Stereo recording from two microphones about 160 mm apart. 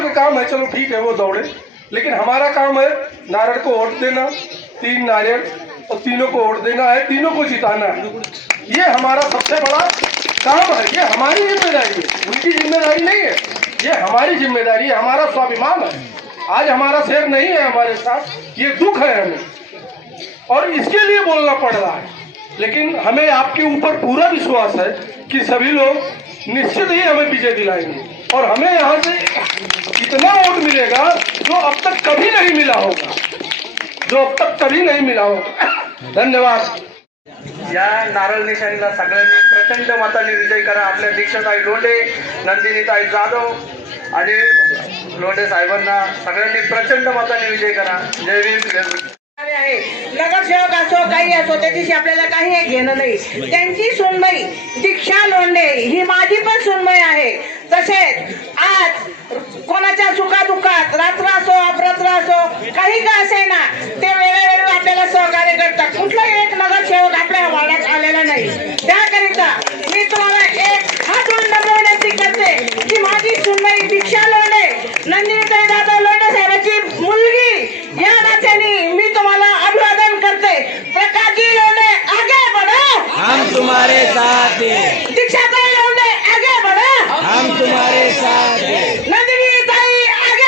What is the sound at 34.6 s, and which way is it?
A man's voice, 20° left (ahead or behind).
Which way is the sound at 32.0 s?
20° left (ahead or behind).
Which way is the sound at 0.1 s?
20° left (ahead or behind).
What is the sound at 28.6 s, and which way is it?
A man's voice, 20° left (ahead or behind).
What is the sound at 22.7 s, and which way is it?
A man's voice, 15° left (ahead or behind).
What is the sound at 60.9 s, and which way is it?
A woman's voice, centre (ahead or behind).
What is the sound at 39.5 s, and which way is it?
Speech, centre (ahead or behind).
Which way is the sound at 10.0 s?
20° left (ahead or behind).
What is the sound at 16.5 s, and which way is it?
A man's voice, 20° left (ahead or behind).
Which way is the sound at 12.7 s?
20° left (ahead or behind).